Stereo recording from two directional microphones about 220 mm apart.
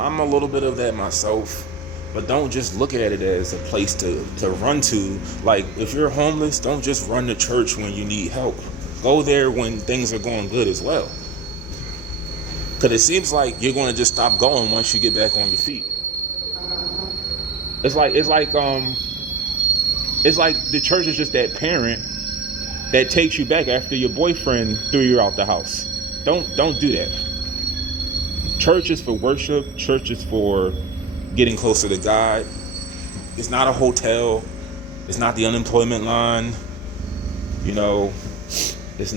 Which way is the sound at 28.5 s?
40° right (ahead or behind).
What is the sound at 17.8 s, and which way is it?
Speech, 35° right (ahead or behind).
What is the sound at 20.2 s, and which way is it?
Speech, 40° right (ahead or behind).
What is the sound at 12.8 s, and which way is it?
Speech, 45° right (ahead or behind).